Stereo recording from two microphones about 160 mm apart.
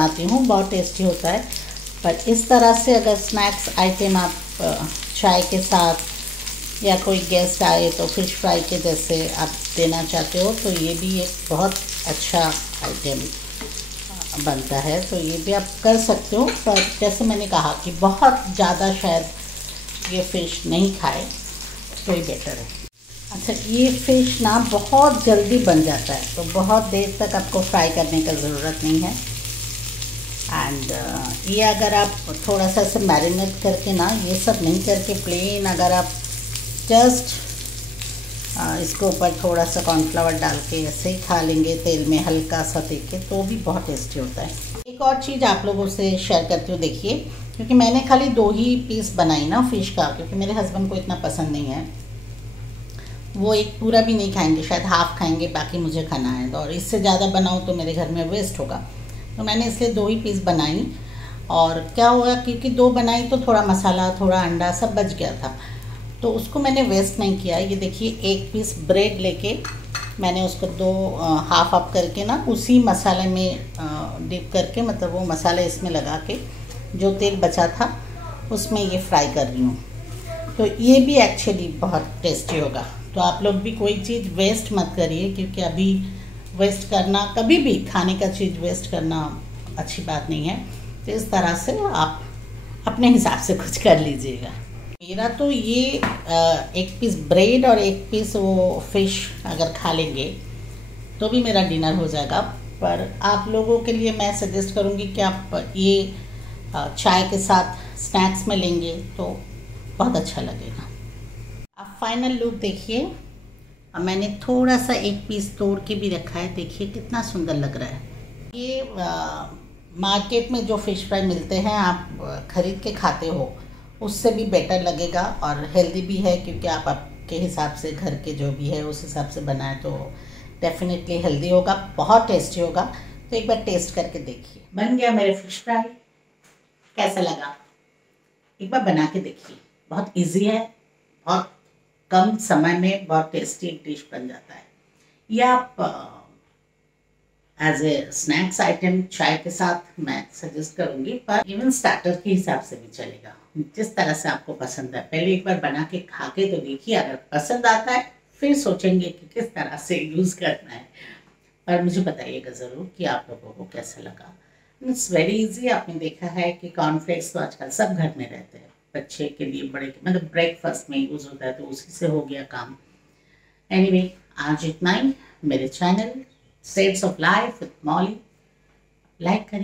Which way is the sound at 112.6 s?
5° left (ahead or behind).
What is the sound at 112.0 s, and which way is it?
Speech, 5° left (ahead or behind).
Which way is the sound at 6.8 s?
10° left (ahead or behind).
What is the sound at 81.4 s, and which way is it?
Speech, centre (ahead or behind).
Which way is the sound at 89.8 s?
5° left (ahead or behind).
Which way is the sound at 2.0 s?
5° left (ahead or behind).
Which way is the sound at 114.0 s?
Centre (ahead or behind).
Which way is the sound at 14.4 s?
5° left (ahead or behind).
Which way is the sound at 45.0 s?
Centre (ahead or behind).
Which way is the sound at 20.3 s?
Centre (ahead or behind).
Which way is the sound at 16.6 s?
10° left (ahead or behind).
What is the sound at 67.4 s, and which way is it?
Speech, centre (ahead or behind).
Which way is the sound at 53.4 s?
Centre (ahead or behind).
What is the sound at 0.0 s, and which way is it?
Stir, 10° left (ahead or behind).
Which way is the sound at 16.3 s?
30° left (ahead or behind).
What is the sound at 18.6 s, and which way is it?
Speech, 5° left (ahead or behind).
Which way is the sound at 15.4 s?
10° left (ahead or behind).